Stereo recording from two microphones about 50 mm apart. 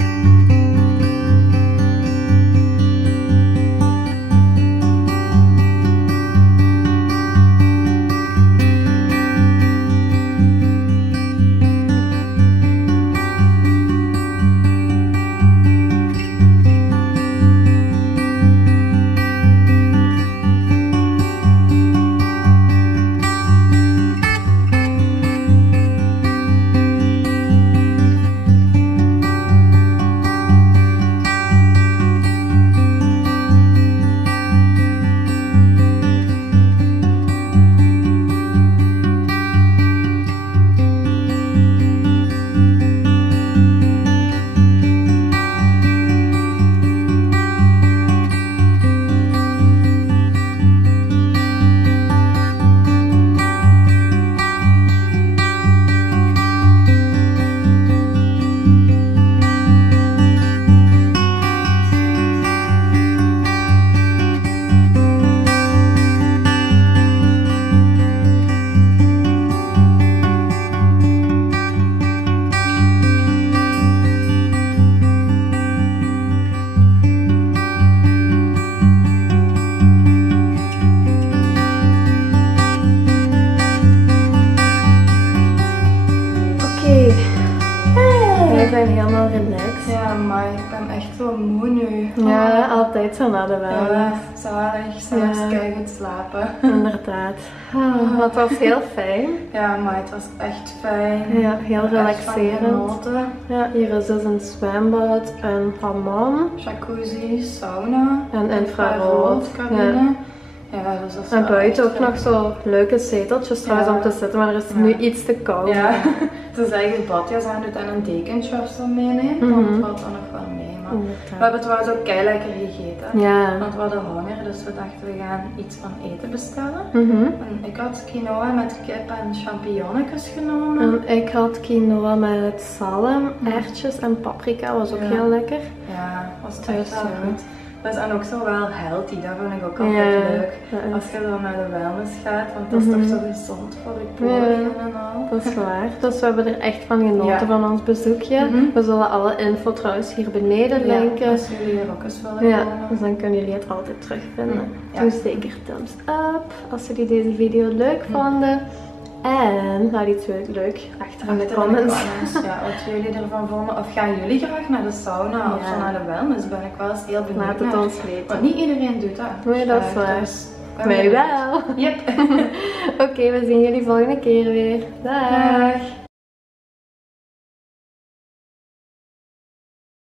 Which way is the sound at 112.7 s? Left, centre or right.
Centre.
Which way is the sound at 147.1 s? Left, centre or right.
Centre.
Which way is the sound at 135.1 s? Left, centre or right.
Centre.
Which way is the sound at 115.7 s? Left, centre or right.
Centre.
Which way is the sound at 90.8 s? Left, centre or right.
Centre.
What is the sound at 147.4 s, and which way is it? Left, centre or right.
A woman's voice, centre.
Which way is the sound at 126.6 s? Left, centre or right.
Centre.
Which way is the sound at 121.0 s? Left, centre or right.
Centre.